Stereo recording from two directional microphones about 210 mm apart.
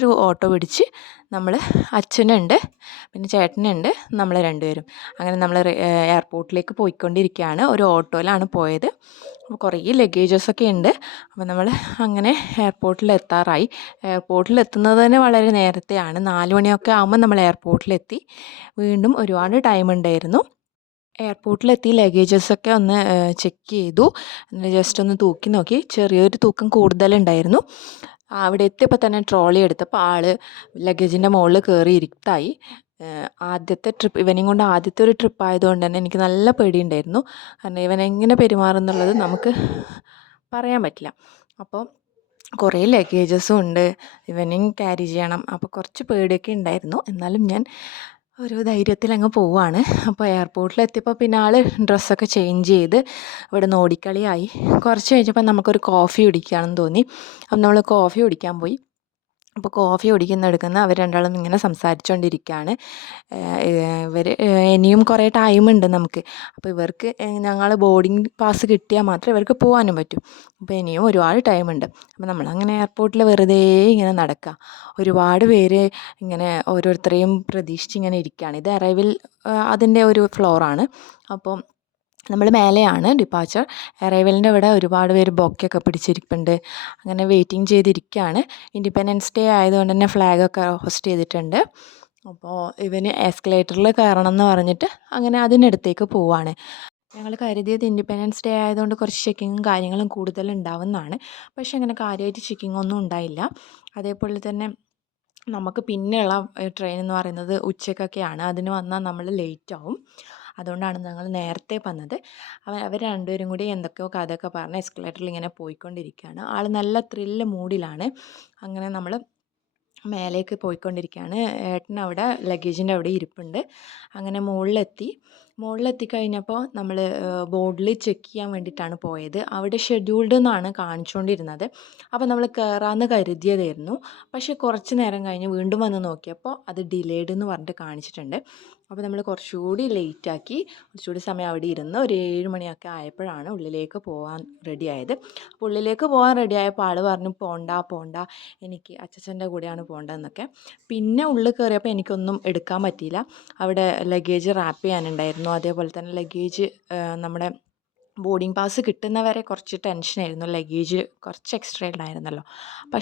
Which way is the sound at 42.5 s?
50° left (ahead or behind).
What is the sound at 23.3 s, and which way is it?
Speech, 55° left (ahead or behind).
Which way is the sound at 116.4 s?
30° left (ahead or behind).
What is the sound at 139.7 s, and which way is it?
A woman's voice, 30° left (ahead or behind).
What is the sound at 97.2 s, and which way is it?
Speech, 35° left (ahead or behind).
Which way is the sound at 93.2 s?
50° left (ahead or behind).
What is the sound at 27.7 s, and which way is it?
Speech, 40° left (ahead or behind).